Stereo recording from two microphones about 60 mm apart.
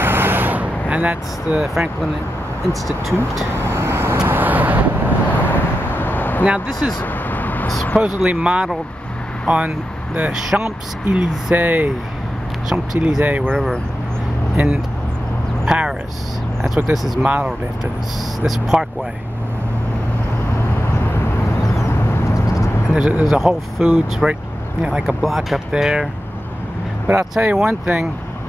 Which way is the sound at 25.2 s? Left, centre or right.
Centre.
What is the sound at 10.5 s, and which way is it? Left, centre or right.
Speech, centre.